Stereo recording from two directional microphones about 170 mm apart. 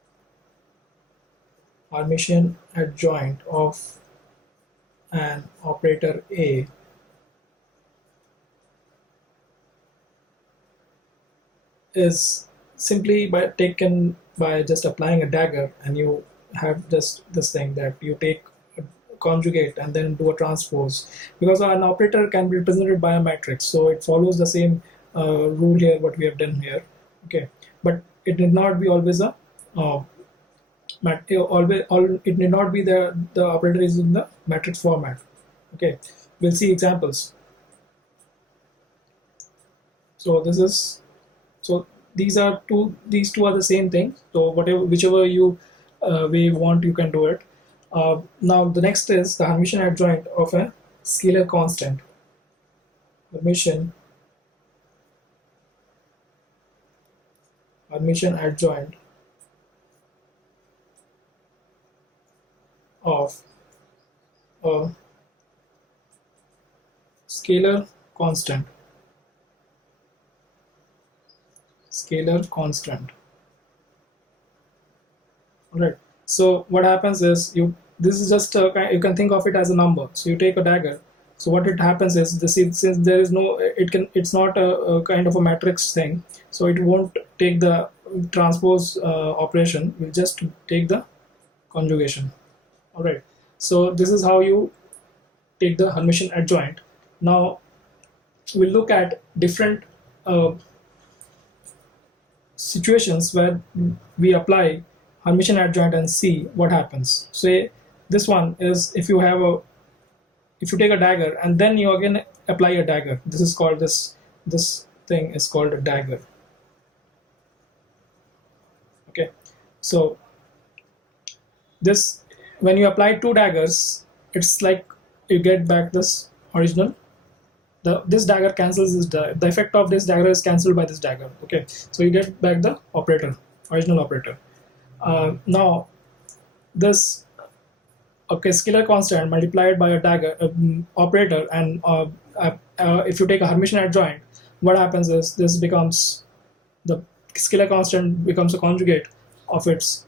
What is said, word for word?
Hermitian adjoint of an operator A is simply by taken by just applying a dagger, and you have just this thing that you take a conjugate and then do a transpose, because an operator can be represented by a matrix, so it follows the same uh, rule here what we have done here. Okay, but it did not be always a uh, mat always all it need not be the the operator is in the matrix format. Okay, we'll see examples. So this is so these are two these two are the same thing, so whatever whichever you uh, way want you can do it. Uh, now the next is the Hermitian adjoint of a scalar constant. Hermitian Hermitian adjoint of a scalar constant. Scalar constant. Alright. So what happens is you this is just a, you can think of it as a number. So you take a dagger. So what it happens is this is, since there is no it can it's not a, a kind of a matrix thing. So it won't take the transpose uh, operation. We'll just take the conjugation. Alright, so this is how you take the Hermitian adjoint. Now we'll look at different uh, situations where we apply Hermitian adjoint and see what happens. Say this one is if you have a if you take a dagger and then you again apply a dagger. This is called this this thing is called a dagger. Okay, so this when you apply two daggers, it's like you get back this original. The this dagger cancels this. The, the effect of this dagger is cancelled by this dagger. Okay, so you get back the operator, original operator. Uh, now this okay scalar constant multiplied by a dagger um, operator, and uh, uh, uh, if you take a Hermitian adjoint, what happens is this becomes the scalar constant becomes a conjugate of its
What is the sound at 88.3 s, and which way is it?
Speech, 50° left (ahead or behind).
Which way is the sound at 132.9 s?
50° left (ahead or behind).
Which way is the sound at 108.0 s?
45° left (ahead or behind).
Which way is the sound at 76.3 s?
50° left (ahead or behind).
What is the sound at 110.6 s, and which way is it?
Speech, 50° left (ahead or behind).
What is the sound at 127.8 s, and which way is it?
Speech, 50° left (ahead or behind).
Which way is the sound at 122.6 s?
50° left (ahead or behind).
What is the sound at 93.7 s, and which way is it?
Speech, 50° left (ahead or behind).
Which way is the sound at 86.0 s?
50° left (ahead or behind).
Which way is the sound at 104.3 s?
50° left (ahead or behind).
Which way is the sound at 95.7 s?
55° left (ahead or behind).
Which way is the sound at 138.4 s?
50° left (ahead or behind).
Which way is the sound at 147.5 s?
50° left (ahead or behind).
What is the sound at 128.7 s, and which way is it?
Speech, 55° left (ahead or behind).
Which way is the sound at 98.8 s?
55° left (ahead or behind).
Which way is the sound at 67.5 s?
35° left (ahead or behind).